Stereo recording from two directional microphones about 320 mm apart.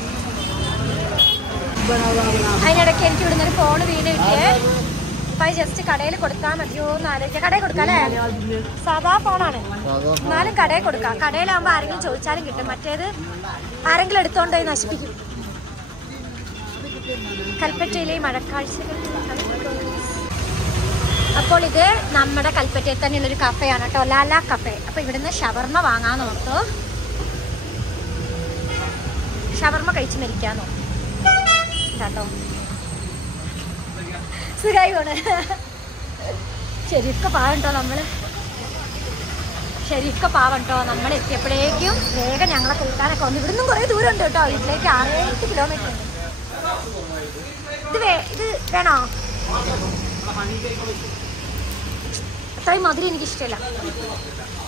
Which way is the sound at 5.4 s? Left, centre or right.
Centre.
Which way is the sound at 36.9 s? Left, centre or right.
Centre.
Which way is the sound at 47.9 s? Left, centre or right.
Centre.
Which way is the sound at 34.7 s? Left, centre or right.
Centre.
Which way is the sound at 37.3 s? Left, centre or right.
Centre.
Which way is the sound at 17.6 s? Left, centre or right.
Centre.